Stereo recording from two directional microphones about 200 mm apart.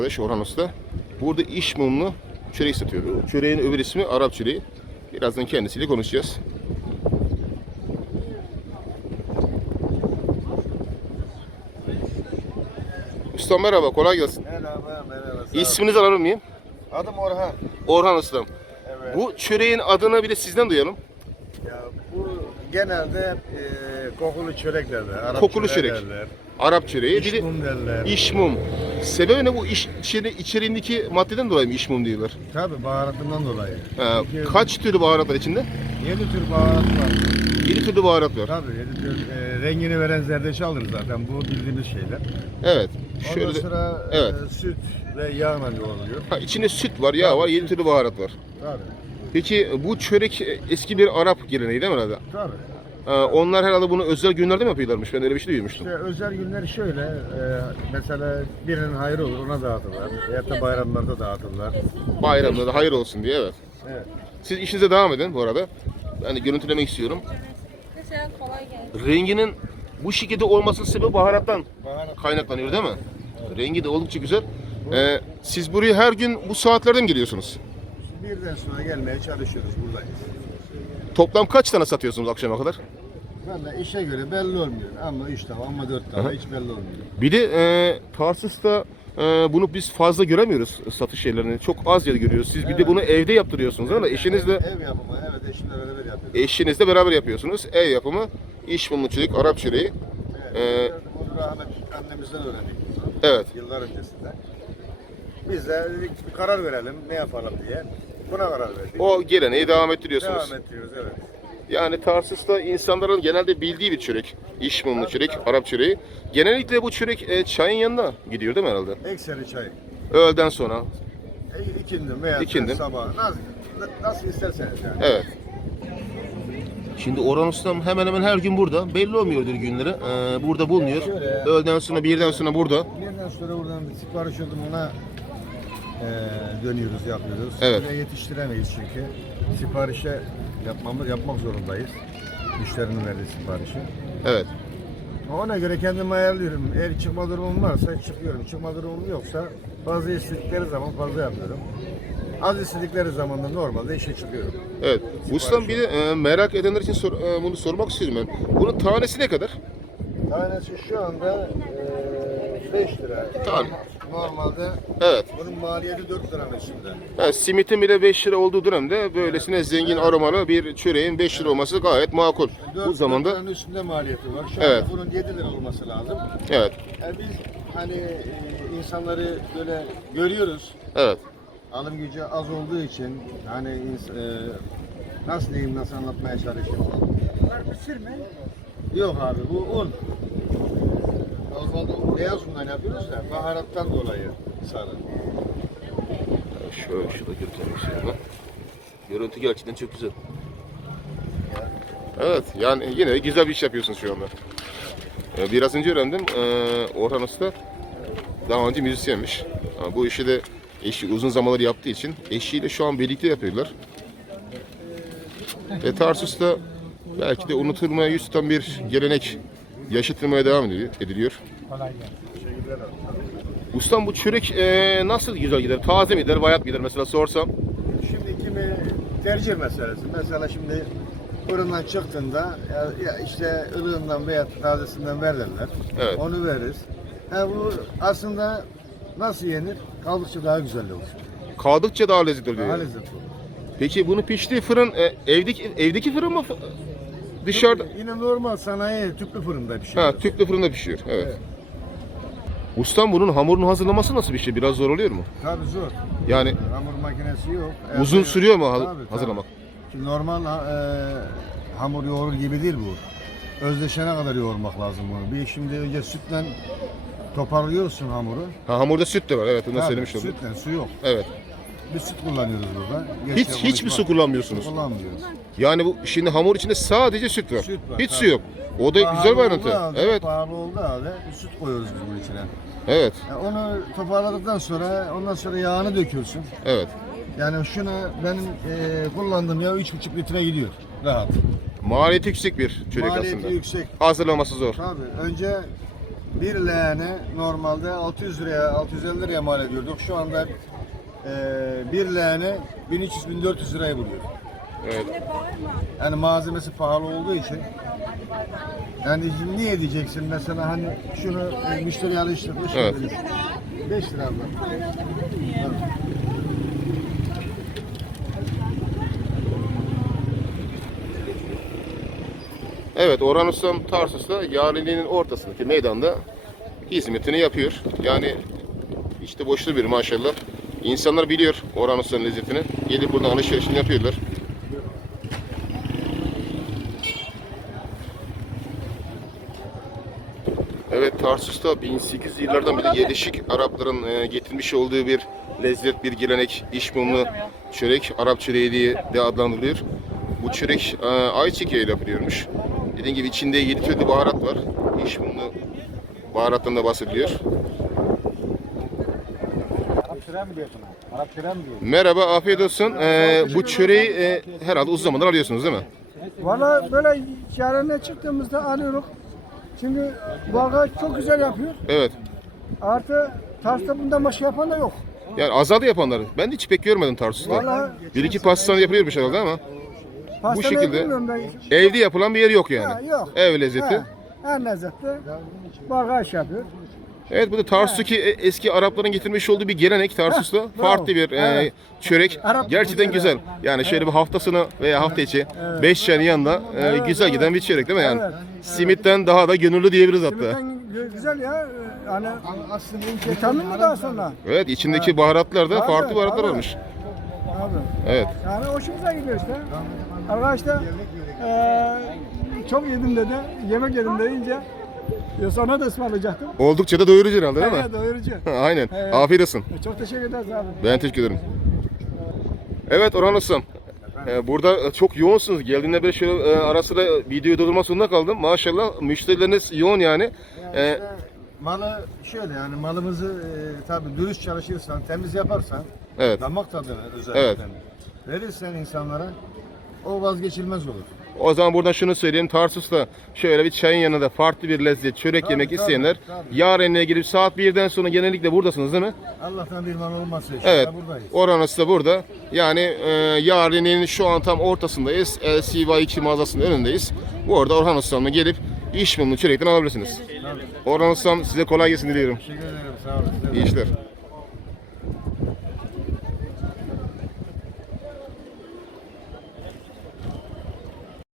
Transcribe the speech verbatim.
Orhan Usta. Burada iş mumlu çörek satıyor. Çöreğin öbür ismi Arap çöreği. Birazdan kendisiyle konuşacağız. Usta merhaba, kolay gelsin. Merhaba, merhaba. İsminizi alır mıyım? Adım Orhan. Orhan Ustam. Evet. Bu çöreğin adını bir de sizden duyalım. Ya bu genelde e, kokulu çörek derler. Arap kokulu çörek. Derler. Arap çöreği. İş bir mum derler. İş mum. Sebebi ne bu? İş, içeri, içeriğindeki maddeden dolayı mı iş mum diyorlar? Tabii baharatından dolayı. Ha, kaç türlü baharat var içinde? Yedi tür baharat var. Yedi türlü baharat var. Tabii yedi tür. E, rengini veren zerdeçal alır zaten. Bu bildiğimiz şeyler. Evet. Şöyle ondan sonra evet. e, süt ve yağla yoğruluyor. Ha, içinde süt var, yağ tabii, var, yedi türlü baharat var. Tabii. Peki bu çörek eski bir Arap geleneği değil mi herhalde? Tabii. Ee, onlar herhalde bunu özel günlerde mi yapıyorlarmış? Ben öyle bir şey duymuştum. İşte özel günler şöyle, e, mesela birinin hayrı olur, ona dağıtırlar. Veyahut da bayramlarda dağıtırlar. Bayramlarda hayır olsun diye, evet. Evet. Siz işinize devam edin bu arada. Ben de görüntülemek istiyorum. Renginin bu şekilde olmasının sebebi baharattan Baharat kaynaklanıyor değil mi? Evet. Rengi de oldukça güzel. Ee, siz buraya her gün bu saatlerde mi geliyorsunuz? Birden sonra gelmeye çalışıyoruz, buradayız. Toplam kaç tane satıyorsunuz akşama kadar? Vallahi işe göre belli olmuyor. Ama üç tane, ama dört tane, hiç belli olmuyor. Bir de e, Tarsus'ta e, bunu biz fazla göremiyoruz, satış şeylerini. Çok az yer görüyoruz. Siz evet. bir de bunu evde yaptırıyorsunuz değil mi? Eşinizle... Ev yapımı, evet, eşimle beraber yapıyoruz. Eşinizle beraber yapıyorsunuz. Ev yapımı, iş mumlu çörek, Arap çöreği. Evet, ee, bunu rahmet annemizden öğrendik. Evet. Yıllar öncesinde. Biz de bir karar verelim, ne yapalım diye. Buna karar verdik. O geleneği devam ettiriyorsunuz. Devam ettiriyoruz, evet. Yani Tarsus'ta insanların genelde bildiği bir çörek. İş mumlu çörek, Arap çöreği. Genellikle bu çörek e, çayın yanına gidiyor değil mi herhalde? Ekseri çay. Öğleden sonra. E, ikindim veya ikindim. Sabah. Nasıl, nasıl isterseniz yani. Evet. Şimdi Orhan Ustam hemen hemen her gün burada. Belli olmuyordur günleri. Ee, burada bulunuyor. Şöyle, öğleden sonra, birden sonra burada. Birden sonra buradan bir sipariş oldum, ona e, dönüyoruz, yapıyoruz. Evet. Buraya yetiştiremeyiz çünkü. Siparişe yapmamız, yapmak zorundayız. Müşterinin verdiği siparişi. Evet. Ona göre kendimi ayarlıyorum. Eğer çıkma durumum varsa çıkıyorum. Çıkma durumum yoksa fazla istedikleri zaman fazla yapıyorum. Az istedikleri zaman da normalde işe çıkıyorum. Evet. Ustam bir de e, merak edenler için sor, e, bunu sormak istiyorum ben. Bunun tanesi ne kadar? Tanesi şu anda e, beş lira. Tane. Normalde evet. Bunun maliyeti dört liranın içinde. Evet, simitin bile beş lira olduğu dönemde böylesine evet. zengin evet. aromalı bir çöreğin beş lira evet. olması gayet makul. dört, bu zamanda dört liranın üstünde maliyeti var. Şu evet. anda bunun yedi lira olması lazım. Evet. Yani biz hani e, insanları böyle görüyoruz. Evet. Alım gücü az olduğu için hani e, nasıl diyeyim, nasıl anlatmaya çalışıyorum. Bunlar mısır mı? Yok abi, bu un. Normalde beyaz undan yapıyoruz da baharattan dolayı sarı. Şöyle şurada göstermek istiyorum. Görüntü gerçekten çok güzel. Evet, yani yine güzel bir iş yapıyorsunuz şu anda. Biraz önce öğrendim, Orhan Usta daha önce müzisyenmiş. Bu işi de eşi uzun zamanlar yaptığı için eşiyle şu an birlikte yapıyorlar. Ve Tarsus'ta belki de unutulmaya yüz tutan bir gelenek yaşatılmaya devam ediliyor. Ustam bu çörek e, nasıl güzel gider? Taze mi gider, bayat gider mesela sorsam? Şimdi kimi tercih meselesi. Mesela şimdi fırından çıktığında ya işte ılığından veya tazesinden verirler. Evet. Onu veririz. Yani bu aslında Nasıl yenir? Kaldıkça daha güzel olur. Kaldıkça daha lezzetli oluyor. Daha lezzetli olur. Peki bunu piştiği fırın e, evdeki evdeki fırın mı? Dışarıda? Yine normal sanayi tüplü fırında pişiyor. Ha, tüplü fırında pişiyor. Evet. Evet. Ustam bunun hamurunu hazırlaması nasıl bir şey? Biraz zor oluyor mu? Tabii zor. Yani hamur makinesi yok. Uzun yani, sürüyor mu tabii, hazırlamak? Tabii. Şimdi normal e, hamur yoğurur gibi değil bu. Özdeşene kadar yoğurmak lazım bunu. Bir şimdi önce sütle toparlıyorsun hamuru. Ha, hamurda süt de var, evet, onu söylemiş oldum. Sütle, su yok. Evet. Bir süt kullanıyoruz burada. Hiç hiç mi su kullanmıyorsunuz? Kullanmıyoruz. Yani bu şimdi hamur içinde sadece süt var. Süt var hiç tabii. Su yok. O da pahalı güzel bir ayrıntı. Evet. Pahalı oldu abi. Süt koyuyoruz biz bunun içine. Evet. Yani onu toparladıktan sonra ondan sonra yağını döküyorsun. Evet. Yani şuna benim e, kullandığım yağ üç buçuk litre gidiyor. Rahat. Maliyeti yüksek bir çörek aslında. Maliyeti yüksek. Hazırlaması zor. Tabii. Önce bir leğeni normalde altı yüz liraya, altı yüz elli liraya mal ediyorduk. Şu anda e, bir leğeni bin üç yüz bin dört yüz liraya buluyor. Evet. Yani malzemesi pahalı olduğu için. Yani şimdi niye diyeceksin mesela hani şunu e, müşteriye alıştırmış. Evet. beş lira abla. Evet. Evet, Orhan Ustam Tarsus'ta Yağlı'nın ortasındaki meydanda hizmetini yapıyor. Yani işte boşlu bir maşallah. İnsanlar biliyor Orhan Usta'nın lezzetini. Gelip buradan alışverişini yapıyorlar. Evet, Tarsus'ta bin sekiz yüz yıllardan beri Yerleşik Arapların getirmiş olduğu bir lezzet, bir gelenek, iş mumlu çörek, Arap çöreği diye de adlandırılıyor. Bu çörek ayçiçeği ile yapılıyormuş. Dediğim gibi içinde yedi türlü baharat var. İş mumlu baharattan da bahsediliyor. Merhaba, afiyet olsun. Ee, bu çöreği e, herhalde uzun zamandır alıyorsunuz değil mi? Valla böyle yarına çıktığımızda alıyoruz. Şimdi bu ağaç çok güzel yapıyor. Evet. Artı Tarsus'ta bundan başka yapan da yok. Yani azaldı yapanları. Ben de hiç pek görmedim Tarsus'ta. Bir iki pastane yapılıyormuş herhalde ama. Pastane bu şekilde evde yapılan bir yer yok yani. Ha, yok. Ev lezzeti. Ha, en lezzetli bu ağaç yapıyor. Evet, bu da Tarsus'taki evet. Eski Arapların getirmiş olduğu bir gelenek Tarsus'ta. Heh, farklı bir evet. e, çörek. Arap gerçekten güzel. Yani şöyle bir haftasını veya hafta içi evet. beş çayın yanında e, evet, güzel evet. giden bir çörek değil mi yani? Evet. Simitten daha da gönüllü diyebiliriz hatta. Simitten güzel ya. Yani aslında vitaminli daha sonra. Evet, içindeki evet. baharatlar da farklı evet, baharatlar olmuş. Abi. Evet. Yani hoşumuza gidiyor işte. Arkadaşlar e, çok yedim dedi. Yemek yedim deyince ya sana da ısmarlayacaktım. Oldukça da doyurucu herhalde değil mi? Evet, doyurucu. Aynen. Evet. Afiyet olsun. Çok teşekkür ederiz abi. Ben teşekkür ederim. Evet Orhan Ustam. Ee, burada çok yoğunsunuz. Geldiğinde böyle şöyle e, ara sıra videoyu doldurma sonunda kaldım. Maşallah müşterileriniz yoğun yani. yani ee, işte, malı şöyle yani malımızı e, tabii dürüst çalışırsan, temiz yaparsan, evet. damak tadını özellikle evet. verirsen insanlara o vazgeçilmez olur. O zaman buradan şunu söyleyeyim, Tarsus'ta şöyle bir çayın yanında farklı bir lezzet, çörek tabii, yemek tabii, isteyenler tabii. Yarenli'ye girip saat birden sonra genellikle buradasınız değil mi? Allah'tan bir mal olmazsa işte evet. buradayız. Orhan Usta burada. Yani e, Yarenli'nin şu an tam ortasındayız. L C Y iki mağazasının önündeyiz. Bu arada Orhan Usta'mla gelip iş mumlu çörekten alabilirsiniz. Tabii. Orhan Usta'm size kolay gelsin diliyorum. Teşekkür ederim. Sağ olun. İyi işler.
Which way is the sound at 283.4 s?
20° left (ahead or behind).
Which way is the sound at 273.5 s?
Centre (ahead or behind).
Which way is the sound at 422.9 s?
10° left (ahead or behind).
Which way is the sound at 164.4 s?
25° left (ahead or behind).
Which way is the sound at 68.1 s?
55° right (ahead or behind).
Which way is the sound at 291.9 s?
Centre (ahead or behind).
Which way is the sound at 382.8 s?
20° left (ahead or behind).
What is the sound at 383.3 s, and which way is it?
Speech, centre (ahead or behind).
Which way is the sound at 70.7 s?
5° left (ahead or behind).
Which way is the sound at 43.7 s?
20° left (ahead or behind).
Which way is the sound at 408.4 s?
15° left (ahead or behind).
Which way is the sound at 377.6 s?
15° left (ahead or behind).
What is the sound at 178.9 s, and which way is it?
Speech, 30° left (ahead or behind).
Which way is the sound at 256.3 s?
Centre (ahead or behind).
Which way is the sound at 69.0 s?
5° left (ahead or behind).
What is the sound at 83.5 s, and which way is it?
Speech, 20° left (ahead or behind).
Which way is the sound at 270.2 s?
15° left (ahead or behind).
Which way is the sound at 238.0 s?
20° left (ahead or behind).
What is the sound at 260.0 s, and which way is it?
Speech, 15° left (ahead or behind).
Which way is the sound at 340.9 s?
5° left (ahead or behind).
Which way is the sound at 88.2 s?
15° left (ahead or behind).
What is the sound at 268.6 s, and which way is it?
Speech, centre (ahead or behind).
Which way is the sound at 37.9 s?
Centre (ahead or behind).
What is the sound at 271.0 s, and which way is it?
Speech, centre (ahead or behind).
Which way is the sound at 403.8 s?
20° left (ahead or behind).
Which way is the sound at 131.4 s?
Centre (ahead or behind).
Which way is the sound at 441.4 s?
5° left (ahead or behind).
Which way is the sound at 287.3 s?
15° left (ahead or behind).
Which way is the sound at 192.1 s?
25° left (ahead or behind).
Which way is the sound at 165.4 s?
15° left (ahead or behind).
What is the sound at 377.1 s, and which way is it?
Speech, centre (ahead or behind).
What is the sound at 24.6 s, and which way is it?
A man's voice, 10° left (ahead or behind).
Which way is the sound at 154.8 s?
Centre (ahead or behind).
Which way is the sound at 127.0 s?
Centre (ahead or behind).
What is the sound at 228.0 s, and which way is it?
Vehicle, 15° left (ahead or behind).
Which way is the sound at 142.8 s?
15° left (ahead or behind).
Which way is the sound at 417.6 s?
20° left (ahead or behind).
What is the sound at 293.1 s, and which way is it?
Speech, 20° left (ahead or behind).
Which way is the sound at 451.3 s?
Centre (ahead or behind).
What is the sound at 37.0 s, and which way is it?
Speech, 55° right (ahead or behind).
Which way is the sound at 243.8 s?
Centre (ahead or behind).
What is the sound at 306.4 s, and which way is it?
Speech, 20° left (ahead or behind).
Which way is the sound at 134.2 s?
15° left (ahead or behind).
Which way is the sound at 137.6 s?
5° left (ahead or behind).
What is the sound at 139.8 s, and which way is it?
Speech, 10° left (ahead or behind).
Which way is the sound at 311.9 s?
20° left (ahead or behind).